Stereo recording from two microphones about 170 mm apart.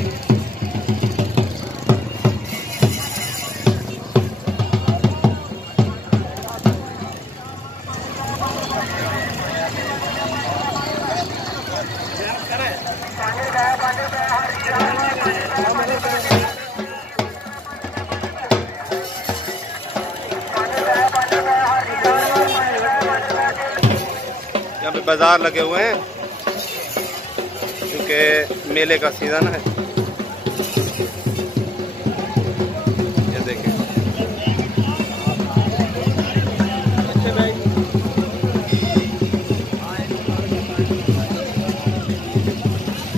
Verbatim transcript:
यहाँ पे बाजार लगे हुए हैं क्योंकि मेले का सीजन है। ये देखें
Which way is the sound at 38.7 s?
50° left (ahead or behind).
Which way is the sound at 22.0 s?
Centre (ahead or behind).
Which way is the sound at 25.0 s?
5° left (ahead or behind).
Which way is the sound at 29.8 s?
30° right (ahead or behind).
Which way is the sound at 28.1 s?
5° left (ahead or behind).